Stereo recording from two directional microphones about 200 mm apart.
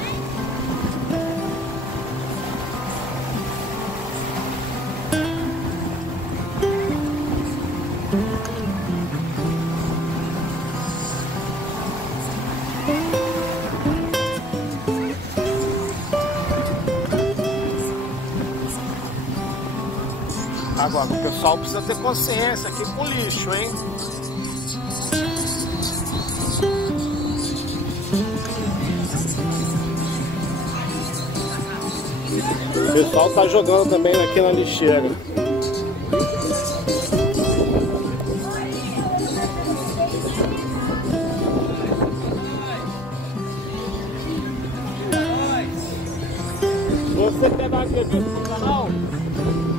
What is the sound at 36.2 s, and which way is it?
Music, 55° left (ahead or behind).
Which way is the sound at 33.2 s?
30° left (ahead or behind).